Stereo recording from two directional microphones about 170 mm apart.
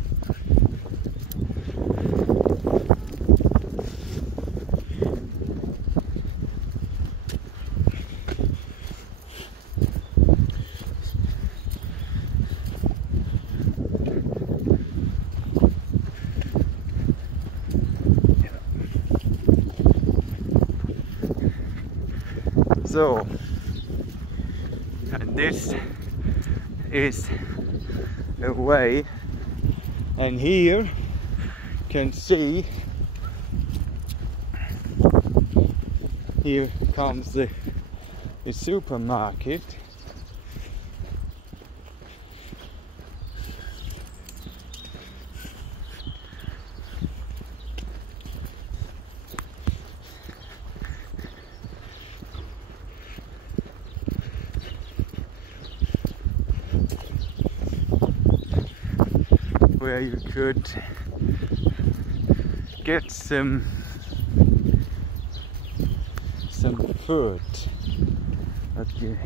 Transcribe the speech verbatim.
So, and this is a way, and here you can see, here comes the, the supermarket. Where you could get some some food that you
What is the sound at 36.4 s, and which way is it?
Speech, 35° left (ahead or behind).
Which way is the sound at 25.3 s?
5° right (ahead or behind).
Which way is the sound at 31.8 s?
45° left (ahead or behind).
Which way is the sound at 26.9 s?
5° left (ahead or behind).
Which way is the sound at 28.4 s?
15° left (ahead or behind).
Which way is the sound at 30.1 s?
40° left (ahead or behind).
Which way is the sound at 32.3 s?
25° left (ahead or behind).